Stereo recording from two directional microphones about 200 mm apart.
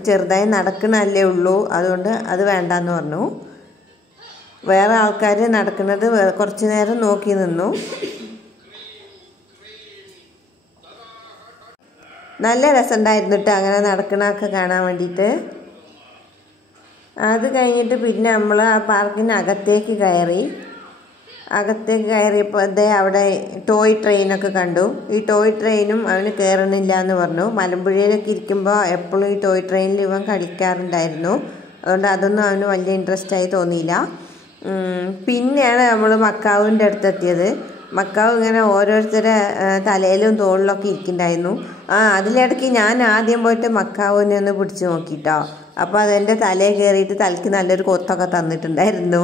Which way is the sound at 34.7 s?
5° left (ahead or behind).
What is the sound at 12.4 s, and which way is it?
A woman's voice, 15° left (ahead or behind).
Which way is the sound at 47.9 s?
Centre (ahead or behind).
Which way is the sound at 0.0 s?
15° left (ahead or behind).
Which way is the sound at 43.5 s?
15° left (ahead or behind).